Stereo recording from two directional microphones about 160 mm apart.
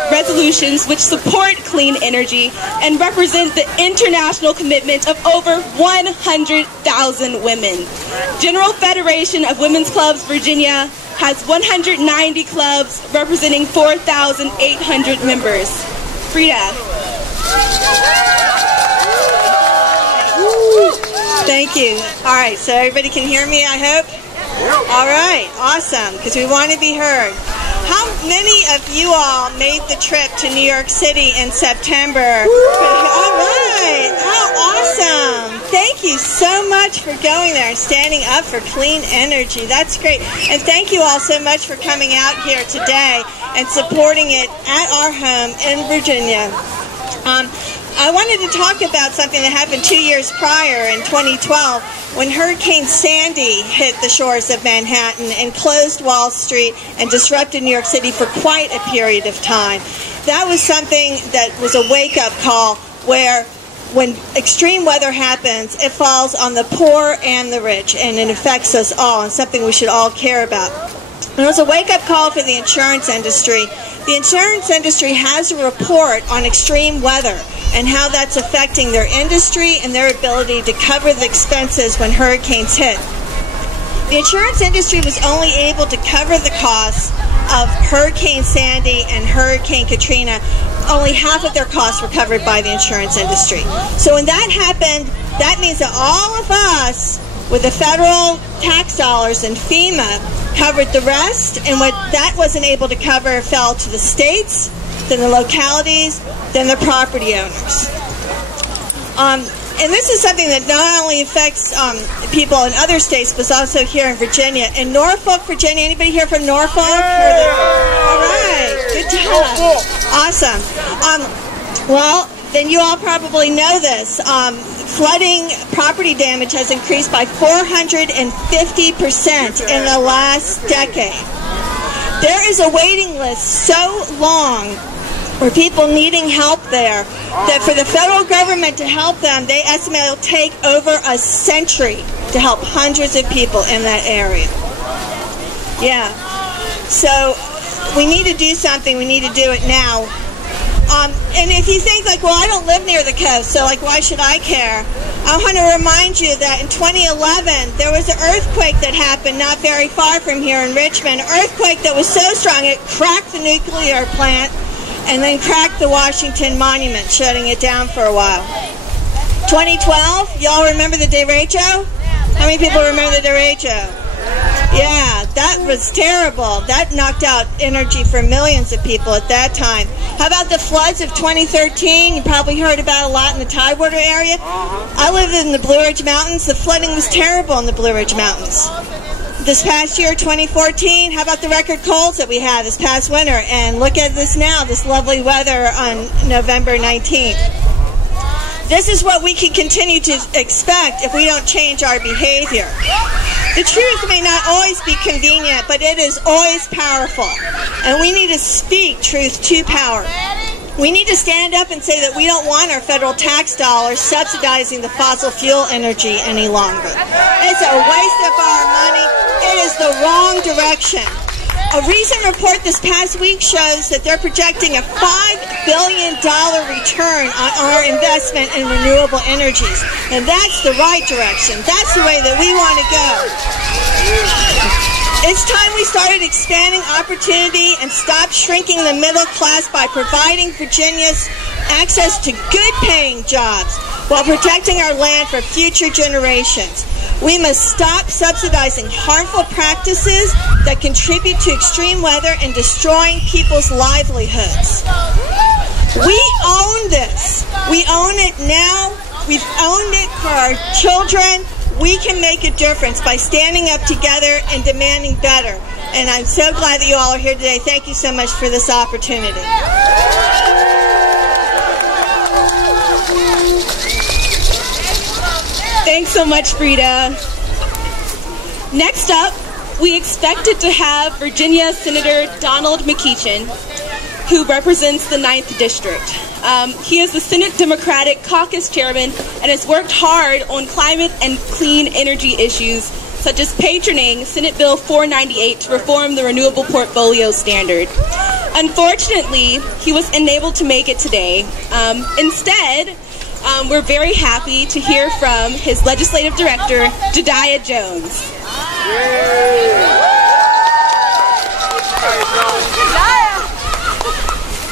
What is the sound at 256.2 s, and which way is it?
Speech, 5° right (ahead or behind).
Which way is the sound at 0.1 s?
5° right (ahead or behind).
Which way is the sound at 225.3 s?
5° right (ahead or behind).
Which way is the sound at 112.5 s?
5° right (ahead or behind).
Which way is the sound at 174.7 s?
5° right (ahead or behind).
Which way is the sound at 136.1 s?
5° right (ahead or behind).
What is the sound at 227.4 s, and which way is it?
Speech, 5° right (ahead or behind).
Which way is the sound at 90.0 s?
5° right (ahead or behind).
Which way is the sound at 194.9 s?
10° right (ahead or behind).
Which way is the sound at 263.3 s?
10° right (ahead or behind).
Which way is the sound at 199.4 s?
5° right (ahead or behind).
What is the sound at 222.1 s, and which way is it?
Speech, 35° left (ahead or behind).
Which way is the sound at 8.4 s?
5° right (ahead or behind).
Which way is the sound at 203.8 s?
5° right (ahead or behind).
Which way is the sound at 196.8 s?
35° left (ahead or behind).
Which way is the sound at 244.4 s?
5° right (ahead or behind).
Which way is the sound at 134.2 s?
5° right (ahead or behind).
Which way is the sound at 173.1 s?
5° right (ahead or behind).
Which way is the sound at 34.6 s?
5° right (ahead or behind).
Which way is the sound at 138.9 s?
5° right (ahead or behind).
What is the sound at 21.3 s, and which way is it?
Speech, 5° right (ahead or behind).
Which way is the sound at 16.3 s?
10° right (ahead or behind).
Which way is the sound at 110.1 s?
5° right (ahead or behind).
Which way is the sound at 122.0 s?
5° right (ahead or behind).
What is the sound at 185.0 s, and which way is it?
A woman's voice, 5° right (ahead or behind).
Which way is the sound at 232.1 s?
35° left (ahead or behind).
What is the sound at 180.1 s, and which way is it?
A woman's voice, 5° right (ahead or behind).